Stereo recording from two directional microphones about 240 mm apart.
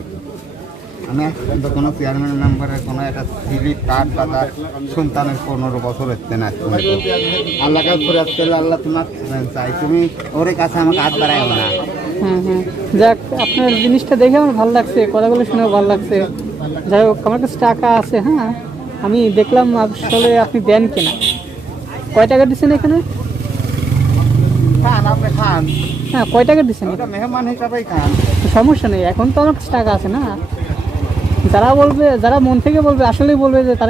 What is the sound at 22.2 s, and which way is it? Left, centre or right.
Speech, centre.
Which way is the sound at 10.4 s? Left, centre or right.
Centre.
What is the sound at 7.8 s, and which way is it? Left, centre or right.
Speech, left.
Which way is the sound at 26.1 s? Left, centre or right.
Centre.